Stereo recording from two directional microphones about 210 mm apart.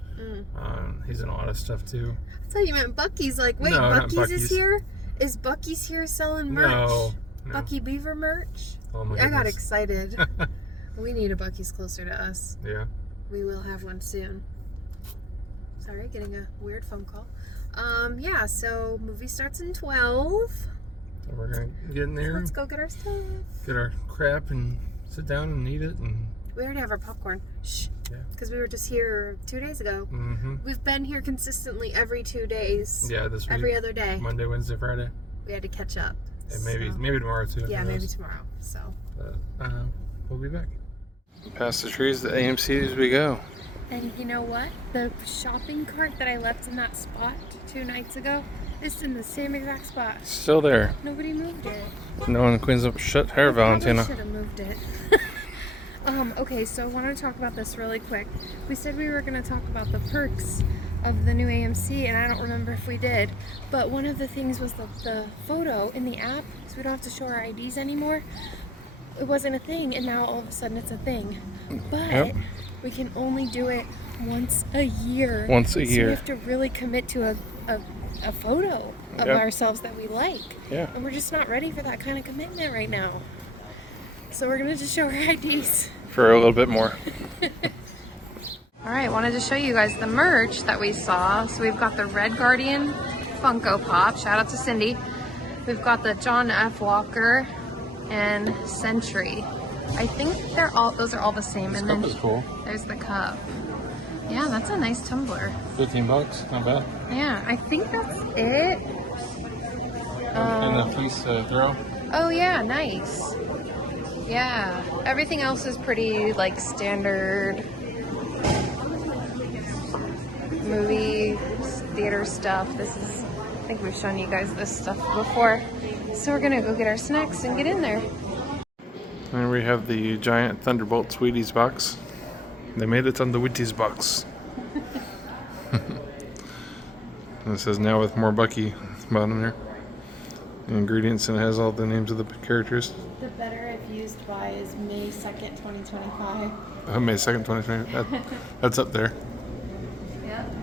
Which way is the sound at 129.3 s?
5° left (ahead or behind).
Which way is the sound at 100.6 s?
10° left (ahead or behind).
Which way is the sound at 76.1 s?
65° left (ahead or behind).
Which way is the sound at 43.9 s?
55° left (ahead or behind).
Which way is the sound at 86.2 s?
5° left (ahead or behind).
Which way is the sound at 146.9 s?
5° left (ahead or behind).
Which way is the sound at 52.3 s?
5° left (ahead or behind).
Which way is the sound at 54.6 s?
70° left (ahead or behind).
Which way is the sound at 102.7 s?
Centre (ahead or behind).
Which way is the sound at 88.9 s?
Centre (ahead or behind).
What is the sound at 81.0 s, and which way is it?
Speech, 55° left (ahead or behind).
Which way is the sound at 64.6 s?
60° left (ahead or behind).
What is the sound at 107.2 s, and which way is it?
Speech, 5° left (ahead or behind).